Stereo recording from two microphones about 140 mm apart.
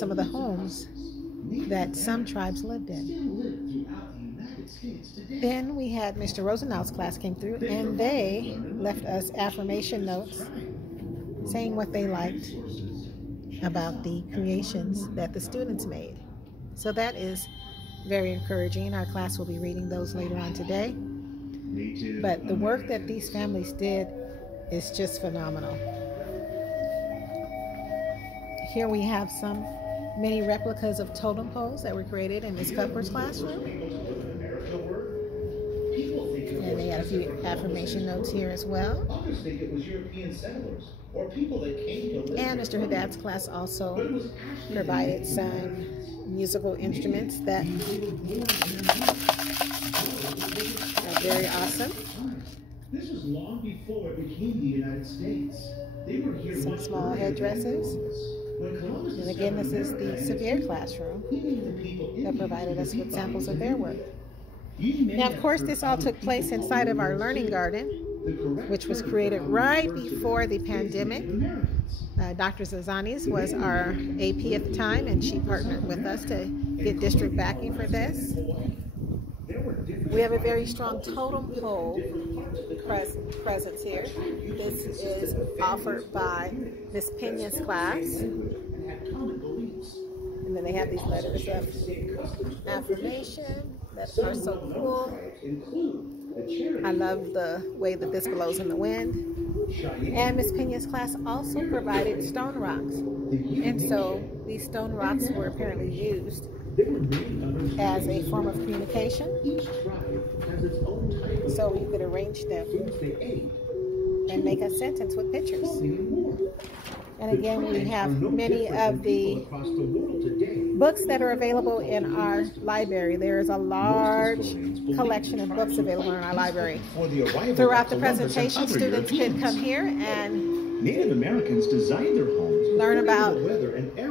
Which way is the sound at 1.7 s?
Centre (ahead or behind).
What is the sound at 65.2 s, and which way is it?
A woman's voice, 15° left (ahead or behind).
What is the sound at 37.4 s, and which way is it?
A woman's voice, 25° left (ahead or behind).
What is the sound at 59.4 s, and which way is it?
A woman's voice, 5° left (ahead or behind).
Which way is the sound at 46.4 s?
30° left (ahead or behind).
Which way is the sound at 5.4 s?
5° left (ahead or behind).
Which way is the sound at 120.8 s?
10° left (ahead or behind).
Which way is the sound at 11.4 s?
5° left (ahead or behind).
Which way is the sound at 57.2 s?
5° left (ahead or behind).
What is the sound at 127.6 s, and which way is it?
Speech, 5° left (ahead or behind).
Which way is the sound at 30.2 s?
25° left (ahead or behind).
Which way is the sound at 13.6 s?
5° left (ahead or behind).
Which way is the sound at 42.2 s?
20° left (ahead or behind).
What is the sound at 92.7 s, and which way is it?
Speech, 25° left (ahead or behind).